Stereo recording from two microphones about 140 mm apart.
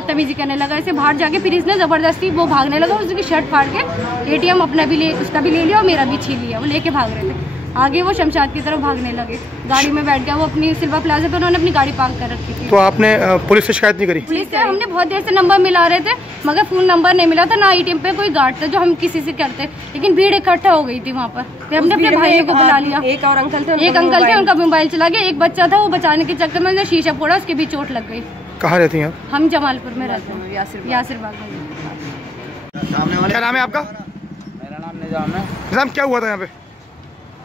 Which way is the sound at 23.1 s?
45° right (ahead or behind).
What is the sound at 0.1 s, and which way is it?
A woman's voice, 10° right (ahead or behind).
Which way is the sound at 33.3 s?
Centre (ahead or behind).